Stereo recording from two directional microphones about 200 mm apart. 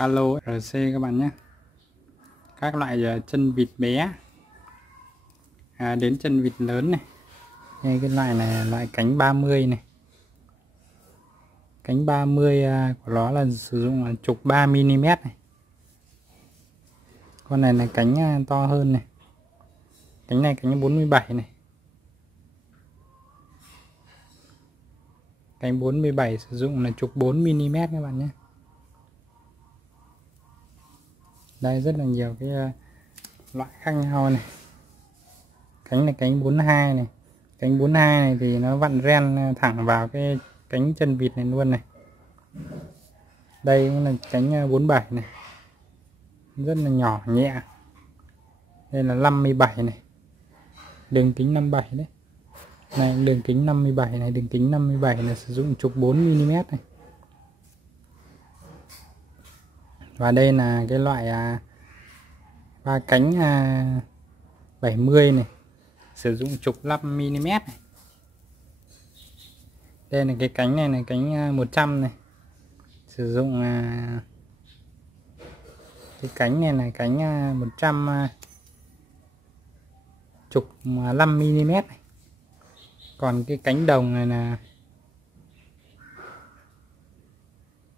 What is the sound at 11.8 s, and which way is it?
Speech, 10° right (ahead or behind).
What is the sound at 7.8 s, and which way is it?
Speech, 15° right (ahead or behind).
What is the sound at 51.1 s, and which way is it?
Speech, 30° right (ahead or behind).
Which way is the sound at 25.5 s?
Centre (ahead or behind).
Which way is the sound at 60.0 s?
25° right (ahead or behind).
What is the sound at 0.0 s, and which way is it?
Speech, centre (ahead or behind).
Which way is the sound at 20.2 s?
10° right (ahead or behind).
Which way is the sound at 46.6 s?
10° right (ahead or behind).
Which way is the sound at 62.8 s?
20° right (ahead or behind).